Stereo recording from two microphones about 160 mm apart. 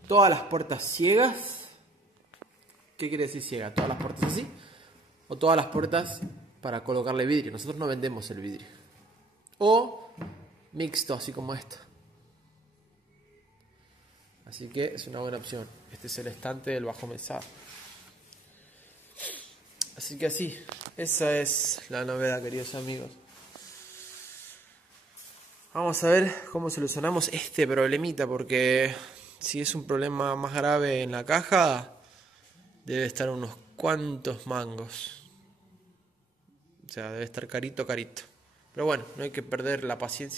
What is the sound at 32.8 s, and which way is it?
A man's voice, centre (ahead or behind).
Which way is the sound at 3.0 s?
35° right (ahead or behind).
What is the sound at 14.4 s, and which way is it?
A man's voice, 35° right (ahead or behind).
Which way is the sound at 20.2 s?
10° left (ahead or behind).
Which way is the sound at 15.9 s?
Centre (ahead or behind).